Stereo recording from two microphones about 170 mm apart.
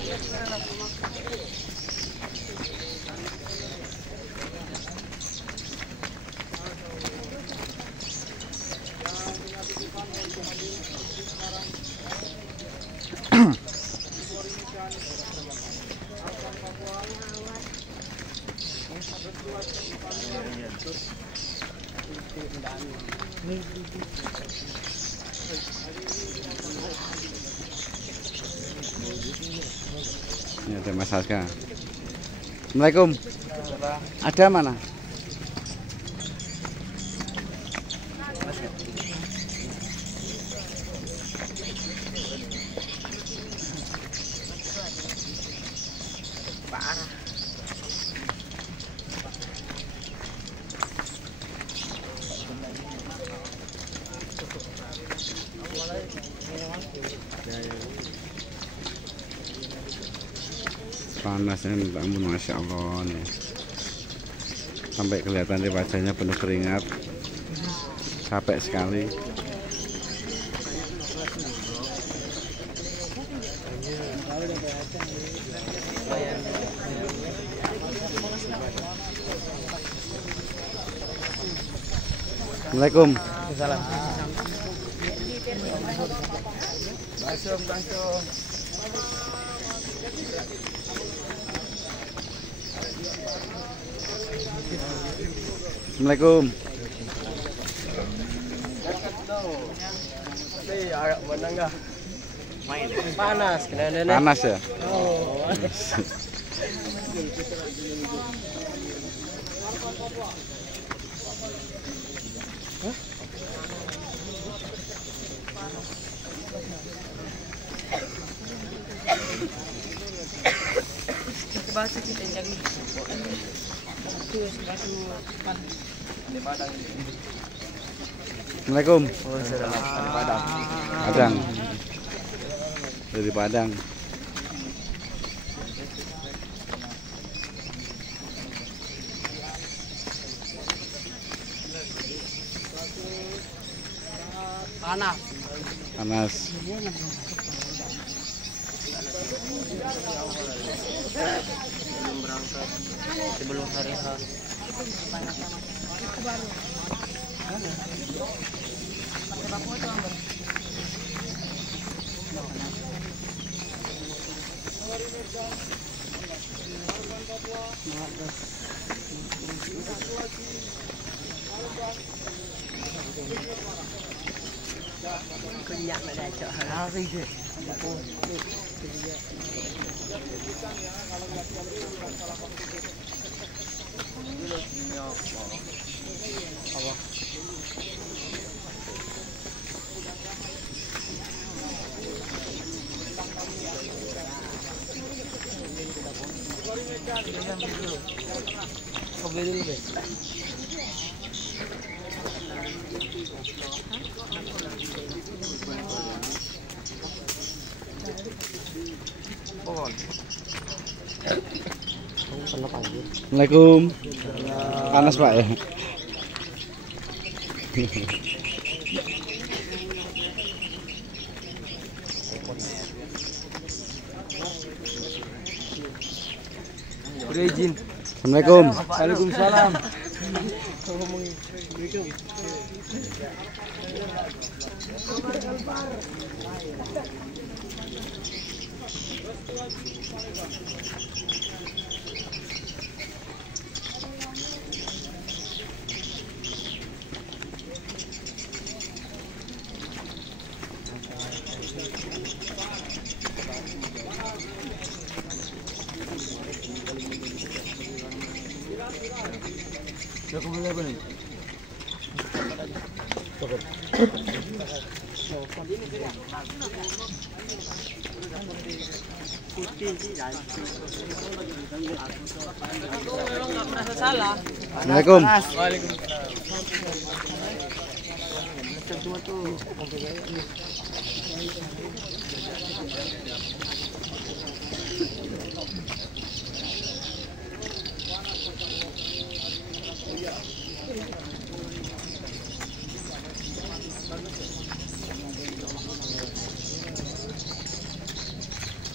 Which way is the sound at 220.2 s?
15° right (ahead or behind).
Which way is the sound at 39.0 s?
35° right (ahead or behind).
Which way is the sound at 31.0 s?
5° left (ahead or behind).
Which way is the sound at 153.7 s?
15° right (ahead or behind).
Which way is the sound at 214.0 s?
10° right (ahead or behind).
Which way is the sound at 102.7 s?
Centre (ahead or behind).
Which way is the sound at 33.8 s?
15° right (ahead or behind).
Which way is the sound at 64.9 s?
Centre (ahead or behind).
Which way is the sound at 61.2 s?
5° right (ahead or behind).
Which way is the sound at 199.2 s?
35° right (ahead or behind).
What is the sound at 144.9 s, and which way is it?
Speech, 5° right (ahead or behind).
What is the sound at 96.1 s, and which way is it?
Speech, centre (ahead or behind).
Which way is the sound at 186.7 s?
55° right (ahead or behind).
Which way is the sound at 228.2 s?
15° right (ahead or behind).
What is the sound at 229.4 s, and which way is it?
Speech, 30° right (ahead or behind).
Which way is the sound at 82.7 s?
10° right (ahead or behind).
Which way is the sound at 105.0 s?
50° right (ahead or behind).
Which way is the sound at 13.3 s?
30° right (ahead or behind).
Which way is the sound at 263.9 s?
45° right (ahead or behind).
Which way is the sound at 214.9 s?
40° right (ahead or behind).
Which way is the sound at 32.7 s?
10° left (ahead or behind).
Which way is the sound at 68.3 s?
5° left (ahead or behind).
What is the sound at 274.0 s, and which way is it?
Speech, 10° right (ahead or behind).